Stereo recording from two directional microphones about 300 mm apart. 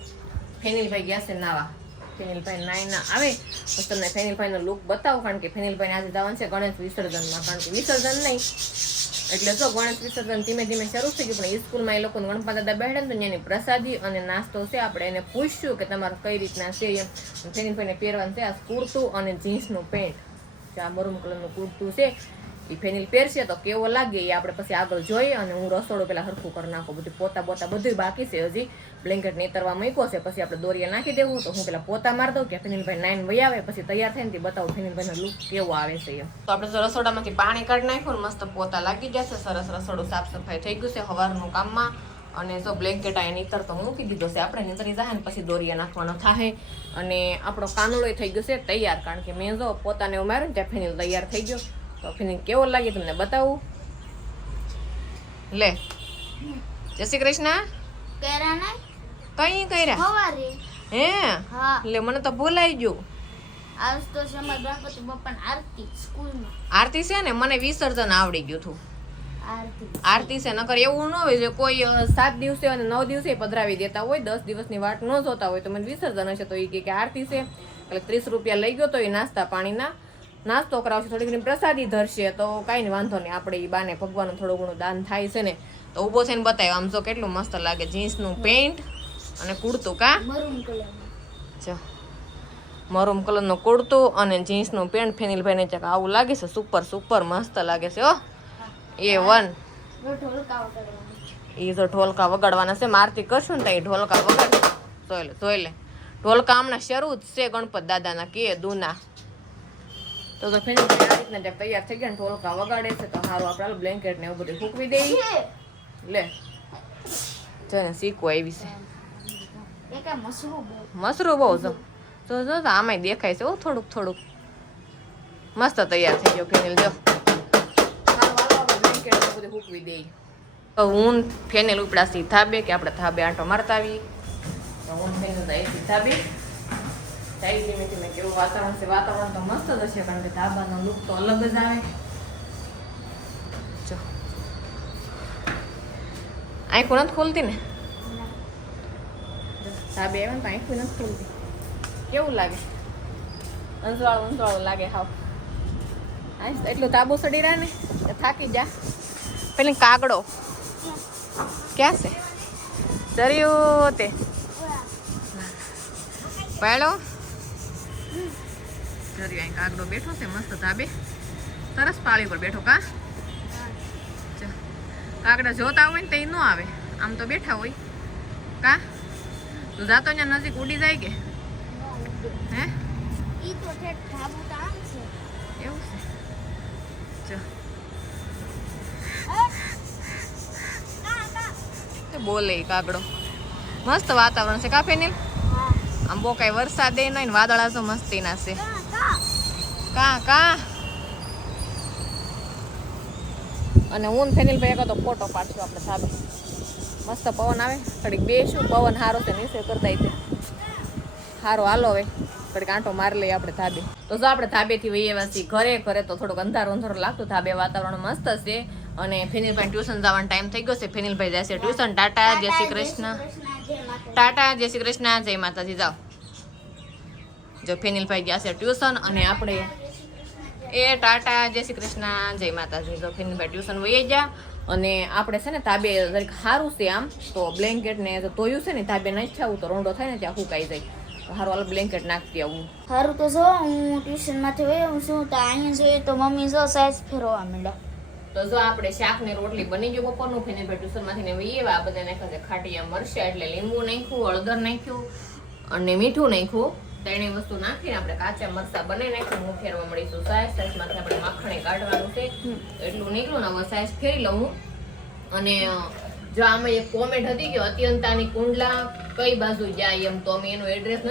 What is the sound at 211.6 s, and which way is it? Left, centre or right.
Speech, centre.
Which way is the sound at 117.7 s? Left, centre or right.
Centre.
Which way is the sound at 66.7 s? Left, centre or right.
Centre.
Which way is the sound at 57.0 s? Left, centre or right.
Centre.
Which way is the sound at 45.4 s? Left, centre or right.
Centre.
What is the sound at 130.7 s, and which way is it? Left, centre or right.
A woman's voice, centre.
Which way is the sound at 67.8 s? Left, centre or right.
Centre.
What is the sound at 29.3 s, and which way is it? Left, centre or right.
A woman's voice, centre.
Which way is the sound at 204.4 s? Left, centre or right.
Centre.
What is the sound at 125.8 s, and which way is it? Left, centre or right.
A woman's voice, centre.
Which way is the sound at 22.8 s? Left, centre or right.
Centre.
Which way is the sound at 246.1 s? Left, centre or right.
Centre.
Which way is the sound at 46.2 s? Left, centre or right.
Right.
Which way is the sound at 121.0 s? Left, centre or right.
Centre.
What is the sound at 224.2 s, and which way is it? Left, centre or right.
A woman's voice, centre.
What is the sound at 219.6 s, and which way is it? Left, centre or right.
A woman's voice, centre.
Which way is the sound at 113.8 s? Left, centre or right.
Centre.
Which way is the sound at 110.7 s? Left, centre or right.
Centre.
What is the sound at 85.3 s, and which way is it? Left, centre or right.
A woman's voice, centre.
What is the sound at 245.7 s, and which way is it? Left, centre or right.
Speech, centre.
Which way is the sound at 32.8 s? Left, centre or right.
Centre.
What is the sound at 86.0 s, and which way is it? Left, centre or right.
A woman's voice, centre.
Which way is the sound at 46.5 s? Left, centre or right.
Centre.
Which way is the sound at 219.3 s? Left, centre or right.
Right.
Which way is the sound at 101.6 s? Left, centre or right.
Centre.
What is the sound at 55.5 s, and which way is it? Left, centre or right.
Speech, centre.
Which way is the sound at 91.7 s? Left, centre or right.
Centre.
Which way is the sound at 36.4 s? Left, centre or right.
Centre.